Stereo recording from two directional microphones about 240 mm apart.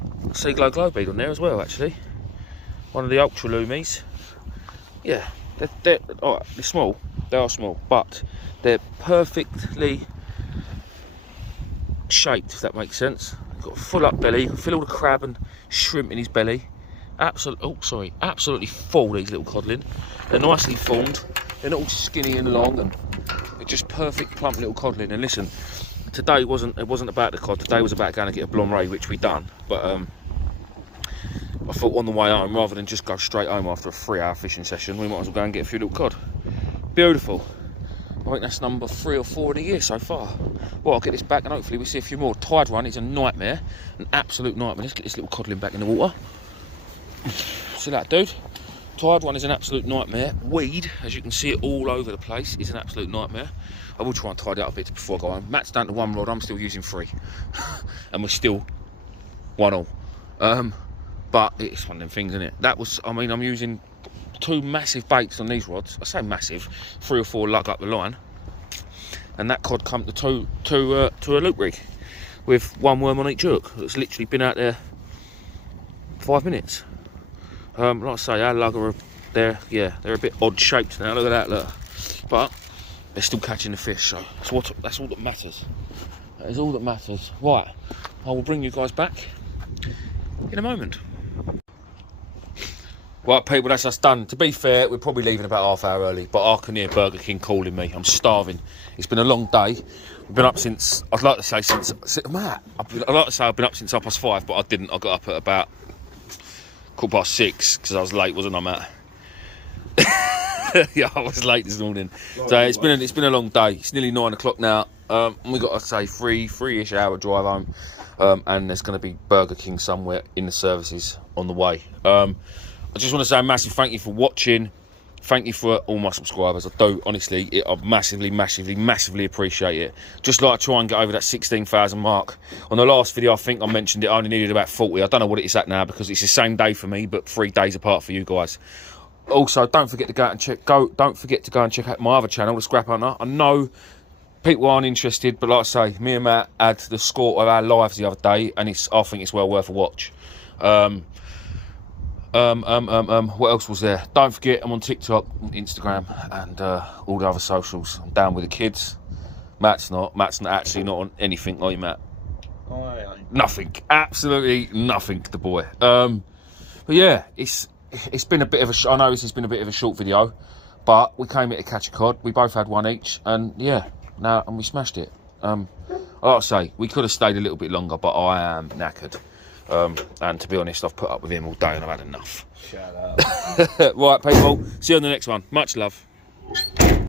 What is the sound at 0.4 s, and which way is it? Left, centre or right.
Speech, centre.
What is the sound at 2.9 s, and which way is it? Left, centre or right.
Speech, centre.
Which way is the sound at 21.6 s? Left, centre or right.
Centre.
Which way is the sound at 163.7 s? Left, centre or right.
Centre.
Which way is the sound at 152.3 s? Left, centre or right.
Centre.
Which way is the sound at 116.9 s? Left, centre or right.
Centre.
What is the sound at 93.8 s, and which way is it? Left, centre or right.
Speech, right.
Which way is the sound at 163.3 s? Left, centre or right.
Centre.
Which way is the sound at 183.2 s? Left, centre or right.
Centre.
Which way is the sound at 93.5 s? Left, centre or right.
Centre.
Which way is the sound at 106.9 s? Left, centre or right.
Centre.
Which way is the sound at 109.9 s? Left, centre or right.
Centre.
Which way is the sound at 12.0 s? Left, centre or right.
Centre.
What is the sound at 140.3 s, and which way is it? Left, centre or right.
A man's voice, centre.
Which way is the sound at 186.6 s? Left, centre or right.
Right.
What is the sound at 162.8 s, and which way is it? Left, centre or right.
Speech, right.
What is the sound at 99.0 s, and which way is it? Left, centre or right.
Speech, centre.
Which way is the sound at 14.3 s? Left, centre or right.
Centre.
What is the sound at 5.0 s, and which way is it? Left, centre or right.
Speech, centre.